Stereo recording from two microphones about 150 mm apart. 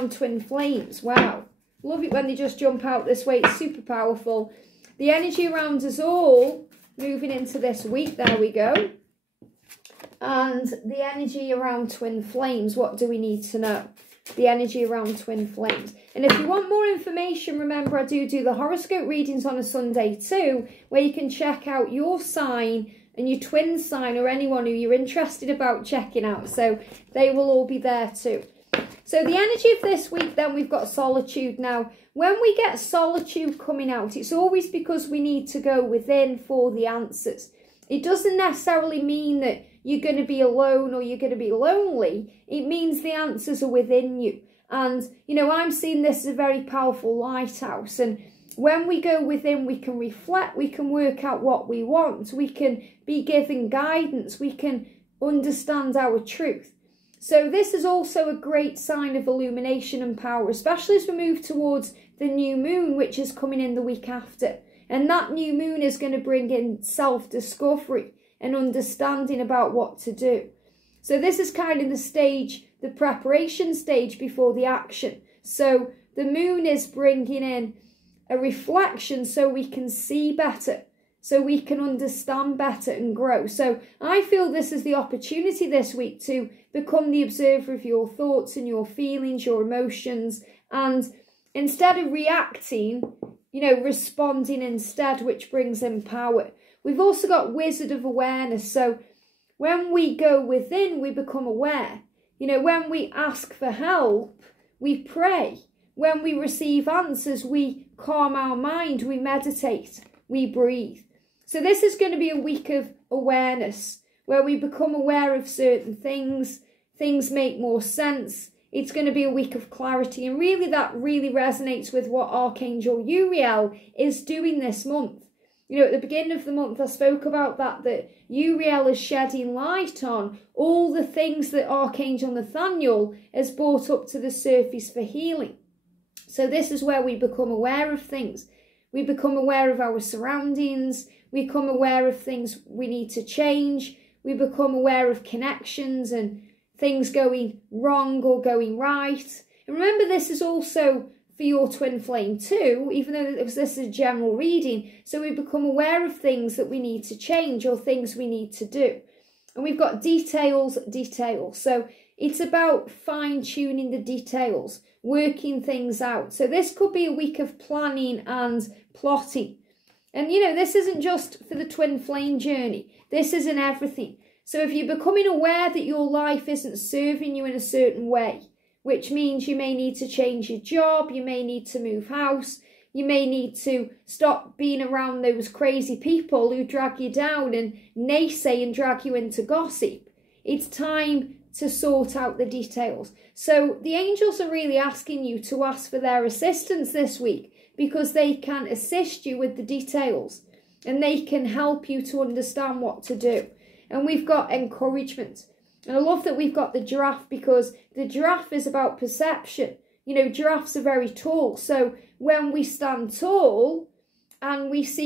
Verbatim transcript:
twin flames. Wow. Love it when they just jump out this way. It's super powerful. The energy around us all moving into this week. There we go. And the energy around twin flames. What do we need to know? The energy around twin flames. And if you want more information, remember I do do the horoscope readings on a Sunday too, where you can check out your sign and your twin sign or anyone who you're interested about checking out. So they will all be there too. So the energy of this week, then we've got solitude. Now, when we get solitude coming out, it's always because we need to go within for the answers. It doesn't necessarily mean that you're going to be alone or you're going to be lonely. It means the answers are within you. And, you know, I'm seeing this as a very powerful lighthouse. And when we go within, we can reflect, we can work out what we want. We can be given guidance. We can understand our truth. So this is also a great sign of illumination and power, especially as we move towards the new moon, which is coming in the week after. And that new moon is going to bring in self-discovery and understanding about what to do. So this is kind of the stage, the preparation stage before the action. So the moon is bringing in a reflection so we can see better, so we can understand better and grow. So I feel this is the opportunity this week to become the observer of your thoughts and your feelings, your emotions, and instead of reacting, you know, responding instead, which brings in power. We've also got Wizard of Awareness. So when we go within, we become aware. You know, when we ask for help, we pray. When we receive answers, we calm our mind, we meditate, we breathe. So this is going to be a week of awareness, where we become aware of certain things, things make more sense. It's going to be a week of clarity, and really that really resonates with what Archangel Uriel is doing this month. You know, at the beginning of the month, I spoke about that, that Uriel is shedding light on all the things that Archangel Nathaniel has brought up to the surface for healing. So this is where we become aware of things. We become aware of our surroundings. We become aware of things we need to change. We become aware of connections and things going wrong or going right. And remember, this is also for your twin flame too, even though this is a general reading. So we become aware of things that we need to change or things we need to do. And we've got details, details. So it's about fine-tuning the details, working things out. So this could be a week of planning and plotting. And, you know, this isn't just for the twin flame journey. This is in everything. So if you're becoming aware that your life isn't serving you in a certain way, which means you may need to change your job, you may need to move house, you may need to stop being around those crazy people who drag you down and naysay and drag you into gossip. It's time to sort out the details. So the angels are really asking you to ask for their assistance this week, because they can assist you with the details and they can help you to understand what to do. And we've got encouragement. And I love that we've got the giraffe, because the giraffe is about perception. You know, giraffes are very tall. So when we stand tall and we see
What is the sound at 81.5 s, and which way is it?
A woman's voice, 5° left (ahead or behind).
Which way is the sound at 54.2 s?
20° right (ahead or behind).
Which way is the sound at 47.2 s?
5° left (ahead or behind).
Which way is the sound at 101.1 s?
Centre (ahead or behind).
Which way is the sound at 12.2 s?
Centre (ahead or behind).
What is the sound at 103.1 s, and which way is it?
Speech, 5° left (ahead or behind).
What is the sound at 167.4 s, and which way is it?
A woman's voice, centre (ahead or behind).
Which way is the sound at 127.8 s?
10° left (ahead or behind).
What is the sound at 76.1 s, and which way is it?
A woman's voice, 5° left (ahead or behind).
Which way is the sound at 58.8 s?
10° left (ahead or behind).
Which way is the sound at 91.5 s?
5° left (ahead or behind).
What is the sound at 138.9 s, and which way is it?
Speech, centre (ahead or behind).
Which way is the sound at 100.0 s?
20° right (ahead or behind).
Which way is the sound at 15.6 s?
25° right (ahead or behind).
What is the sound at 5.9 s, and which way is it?
A woman's voice, 5° left (ahead or behind).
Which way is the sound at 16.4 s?
5° left (ahead or behind).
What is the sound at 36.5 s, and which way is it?
Speech, 20° right (ahead or behind).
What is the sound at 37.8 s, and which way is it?
A woman's voice, 5° left (ahead or behind).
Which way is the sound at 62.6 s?
10° left (ahead or behind).